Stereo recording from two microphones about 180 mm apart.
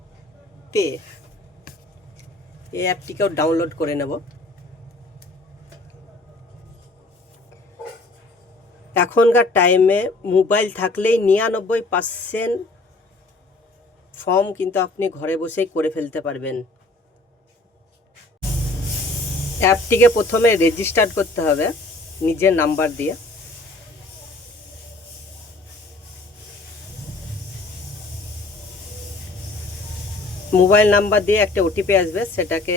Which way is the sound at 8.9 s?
10° left (ahead or behind).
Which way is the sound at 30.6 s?
10° left (ahead or behind).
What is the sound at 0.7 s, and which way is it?
Speech, 20° left (ahead or behind).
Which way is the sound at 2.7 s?
15° left (ahead or behind).